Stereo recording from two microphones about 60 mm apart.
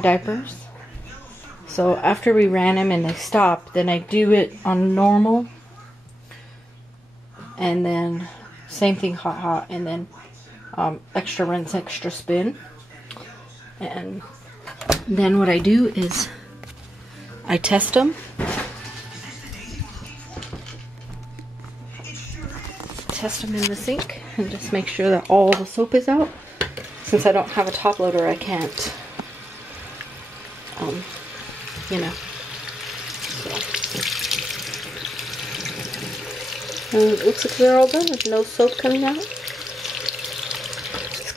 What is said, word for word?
diapers. So after we ran them and they stopped, then I do it on normal. And then same thing, hot, hot, and then um, extra rinse, extra spin. And then what I do is I test them. Test them in the sink and just make sure that all the soap is out. Since I don't have a top loader, I can't, um, you know. So. And it looks like they're all done. There's no soap coming out.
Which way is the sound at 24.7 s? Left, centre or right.
Centre.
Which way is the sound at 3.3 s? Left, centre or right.
Centre.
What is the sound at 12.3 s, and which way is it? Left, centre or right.
Speech, left.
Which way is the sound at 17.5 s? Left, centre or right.
Centre.